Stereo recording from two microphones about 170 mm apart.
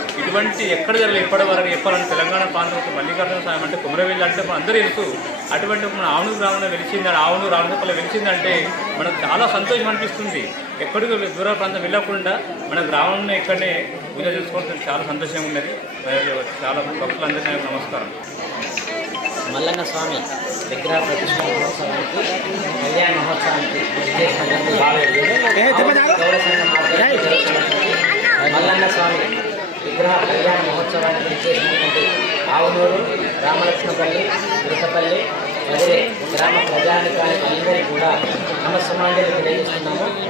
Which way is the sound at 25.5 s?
40° left (ahead or behind).